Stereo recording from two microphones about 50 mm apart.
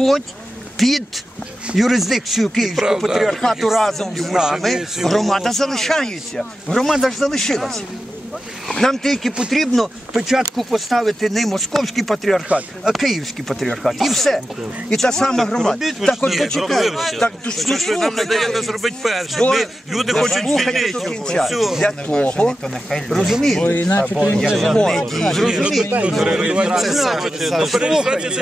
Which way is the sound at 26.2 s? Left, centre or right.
Centre.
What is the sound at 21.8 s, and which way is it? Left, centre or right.
Speech, left.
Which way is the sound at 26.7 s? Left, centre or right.
Centre.